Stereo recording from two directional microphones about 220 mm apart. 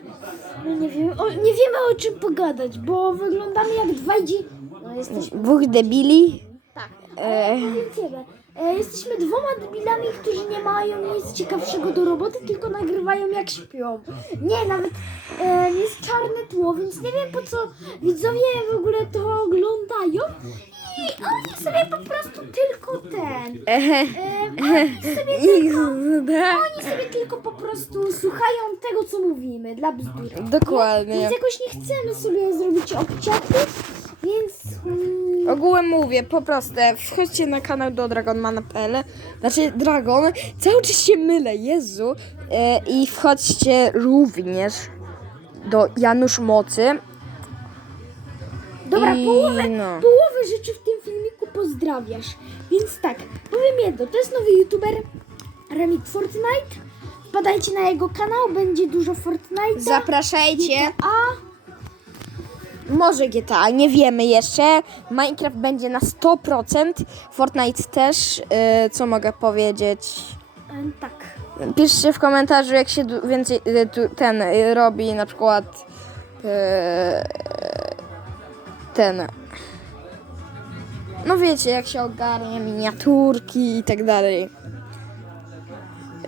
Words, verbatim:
No nie wiem, o, nie wiemy o czym pogadać, bo wyglądamy jak dwaj dzie... No, jesteśmy... Dwóch debili. Tak, ale powiem ciebie. E, jesteśmy dwoma debilami, którzy nie mają nic ciekawszego do roboty, tylko nagrywają jak śpią. Nie, nawet e, jest czarne tło, więc nie wiem po co widzowie w ogóle to oglądają. I oni sobie po prostu tylko ten. E, oni, sobie tylko, oni sobie tylko po prostu słuchają tego, co mówimy, dla bzdury. Dokładnie. Więc jakoś nie chcemy sobie zrobić obciaty, więc... Mm, ogółem mówię, po prostu wchodźcie na kanał do dragonmana kropka p l. Znaczy Dragon, cały czas się mylę, Jezu. E, I wchodźcie również do Janusz Mocy. Dobra, I, połowę, no. połowę rzeczy w tym filmiku pozdrawiasz. Więc tak, powiem jedno, to jest nowy youtuber Remix Fortnite. Wpadajcie na jego kanał, będzie dużo Fortnite'a. Zapraszajcie. G T A. Może G T A, nie wiemy jeszcze. Minecraft będzie na sto procent. Fortnite też. Yy, co mogę powiedzieć? Yy, tak. Piszcie w komentarzu, jak się więcej yy, tu, ten yy, robi, na przykład yy, ten. No wiecie, jak się ogarnia miniaturki i tak dalej.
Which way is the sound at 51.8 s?
Centre (ahead or behind).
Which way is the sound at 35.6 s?
25° left (ahead or behind).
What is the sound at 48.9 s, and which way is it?
Speech, 10° right (ahead or behind).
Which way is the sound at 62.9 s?
20° right (ahead or behind).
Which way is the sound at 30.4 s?
15° right (ahead or behind).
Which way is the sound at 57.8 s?
Centre (ahead or behind).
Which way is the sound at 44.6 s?
Centre (ahead or behind).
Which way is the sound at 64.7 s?
20° right (ahead or behind).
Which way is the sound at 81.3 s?
10° right (ahead or behind).